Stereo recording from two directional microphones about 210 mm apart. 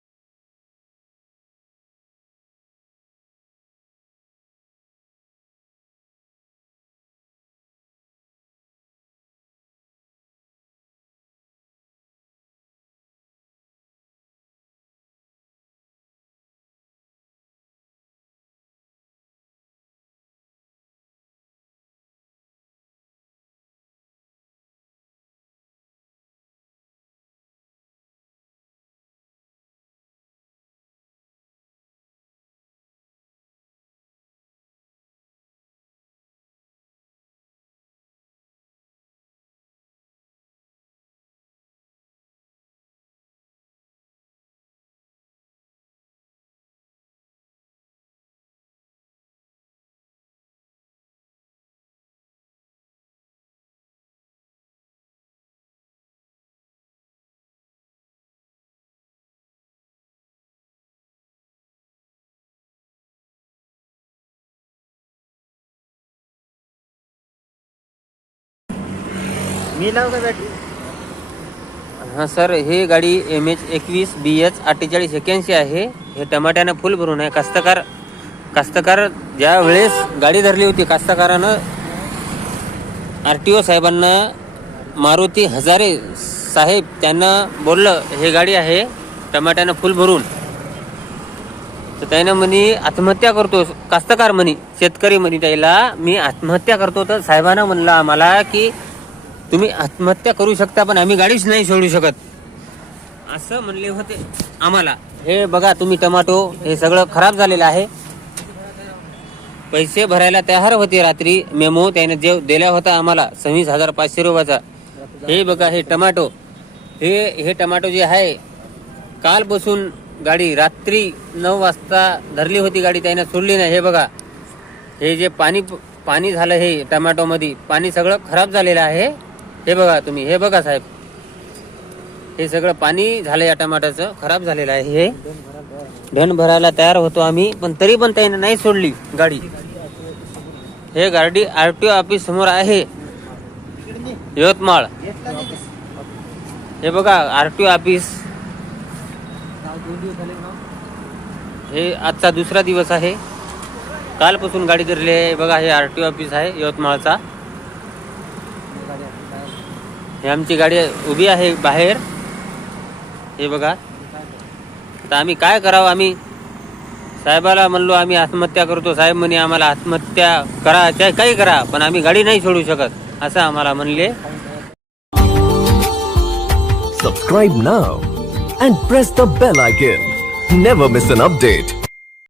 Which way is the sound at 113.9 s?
20° right (ahead or behind).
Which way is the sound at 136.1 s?
25° left (ahead or behind).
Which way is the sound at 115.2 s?
30° right (ahead or behind).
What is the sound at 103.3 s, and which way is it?
Speech, 65° right (ahead or behind).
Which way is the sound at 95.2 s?
10° right (ahead or behind).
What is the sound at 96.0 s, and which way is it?
Speech, 5° left (ahead or behind).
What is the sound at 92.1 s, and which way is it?
Speech, centre (ahead or behind).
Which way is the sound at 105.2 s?
20° right (ahead or behind).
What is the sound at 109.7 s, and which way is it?
Speech, 30° right (ahead or behind).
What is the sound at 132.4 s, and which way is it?
A man's voice, 15° right (ahead or behind).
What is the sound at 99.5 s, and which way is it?
Speech, 15° right (ahead or behind).